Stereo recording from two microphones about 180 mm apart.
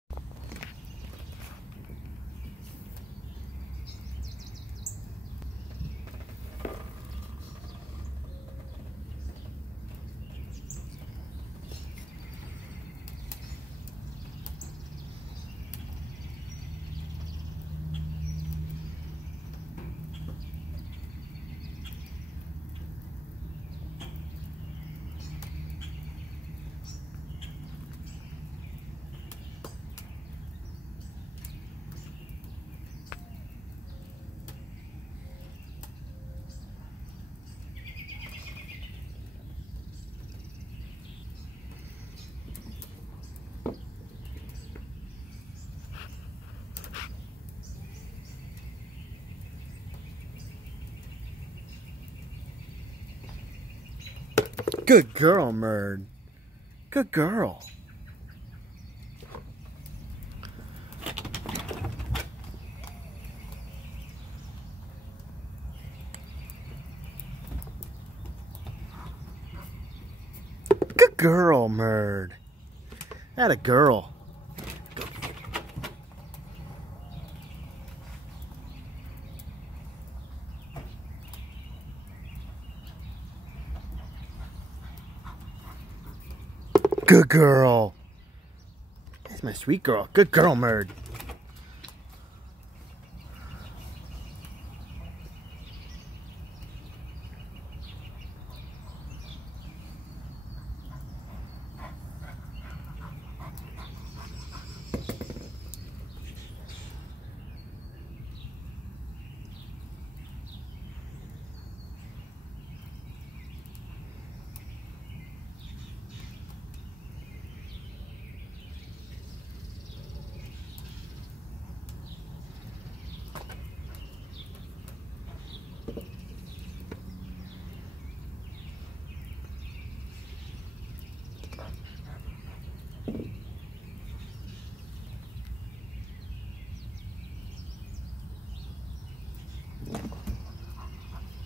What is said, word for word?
Good girl, Murd. Good girl. Good girl, Murd. Atta girl. Good girl. That's my sweet girl. Good girl, Murd.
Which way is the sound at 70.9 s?
15° right (ahead or behind).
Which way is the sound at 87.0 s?
15° right (ahead or behind).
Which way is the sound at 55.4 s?
15° right (ahead or behind).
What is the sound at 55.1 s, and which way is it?
Speech, 25° right (ahead or behind).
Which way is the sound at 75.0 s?
Centre (ahead or behind).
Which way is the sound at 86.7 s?
5° left (ahead or behind).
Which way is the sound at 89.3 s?
25° right (ahead or behind).